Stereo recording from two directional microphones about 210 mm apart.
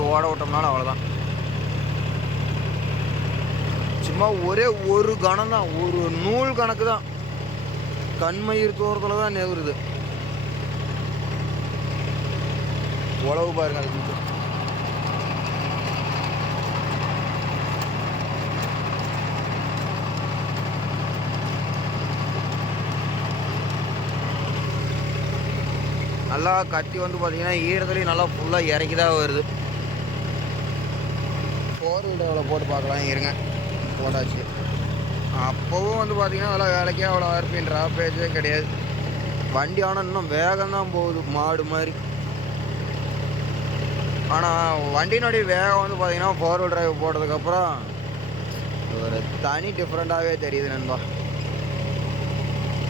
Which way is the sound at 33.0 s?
10° right (ahead or behind).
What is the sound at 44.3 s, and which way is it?
Speech, 10° right (ahead or behind).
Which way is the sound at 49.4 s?
30° right (ahead or behind).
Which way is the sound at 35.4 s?
15° right (ahead or behind).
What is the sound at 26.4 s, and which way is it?
Speech, 20° right (ahead or behind).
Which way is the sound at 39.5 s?
25° right (ahead or behind).